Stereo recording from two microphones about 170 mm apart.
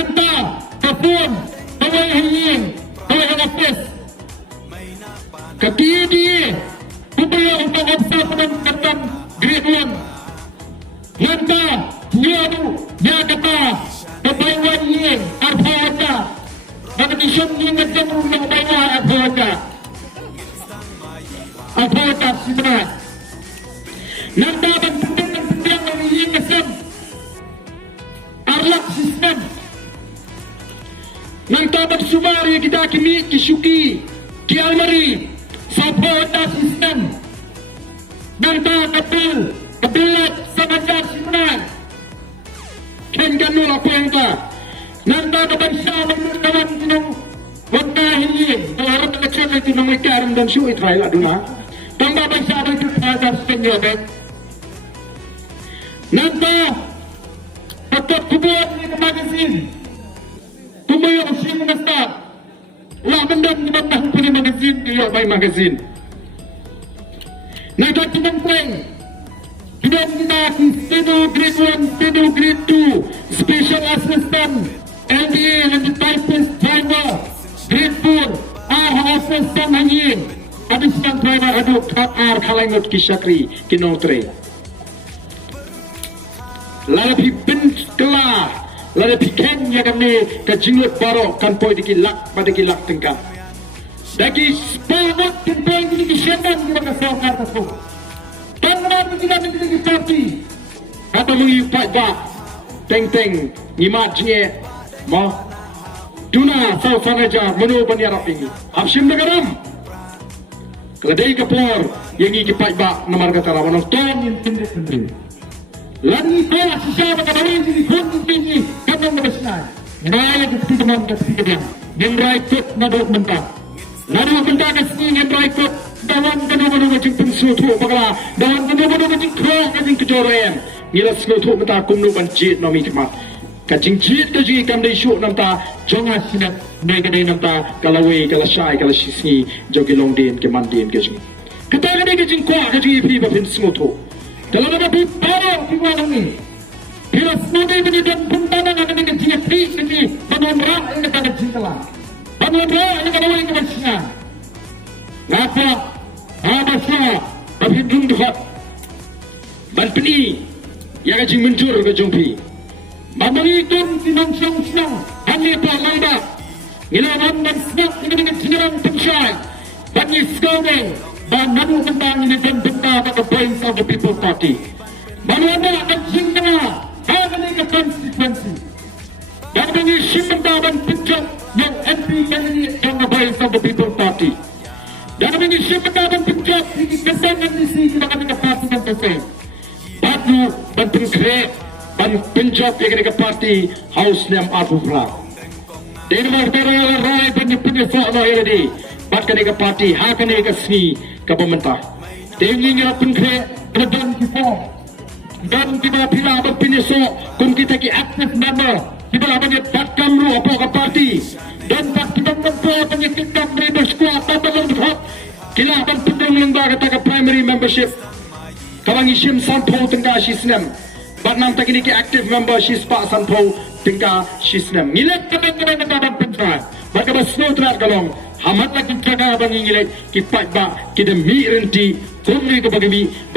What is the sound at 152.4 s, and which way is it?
Speech, 45° right (ahead or behind).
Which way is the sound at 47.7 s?
45° right (ahead or behind).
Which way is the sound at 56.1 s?
45° right (ahead or behind).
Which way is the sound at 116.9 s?
45° right (ahead or behind).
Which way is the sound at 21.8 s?
45° right (ahead or behind).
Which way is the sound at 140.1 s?
50° right (ahead or behind).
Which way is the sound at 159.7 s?
45° right (ahead or behind).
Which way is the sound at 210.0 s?
45° right (ahead or behind).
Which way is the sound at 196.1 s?
50° right (ahead or behind).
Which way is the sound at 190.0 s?
45° right (ahead or behind).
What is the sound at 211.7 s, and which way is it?
Music, 45° right (ahead or behind).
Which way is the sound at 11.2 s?
45° right (ahead or behind).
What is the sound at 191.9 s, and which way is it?
A man's voice, 45° right (ahead or behind).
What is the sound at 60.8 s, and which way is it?
A woman's voice, 45° right (ahead or behind).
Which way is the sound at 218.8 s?
45° right (ahead or behind).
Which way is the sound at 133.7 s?
45° right (ahead or behind).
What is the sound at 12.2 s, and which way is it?
A man's voice, 45° right (ahead or behind).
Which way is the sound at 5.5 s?
45° right (ahead or behind).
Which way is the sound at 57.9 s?
45° right (ahead or behind).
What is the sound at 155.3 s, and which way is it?
A man's voice, 45° right (ahead or behind).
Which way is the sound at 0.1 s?
50° right (ahead or behind).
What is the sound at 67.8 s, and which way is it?
A woman's voice, 50° right (ahead or behind).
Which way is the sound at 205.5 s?
45° right (ahead or behind).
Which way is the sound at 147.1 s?
45° right (ahead or behind).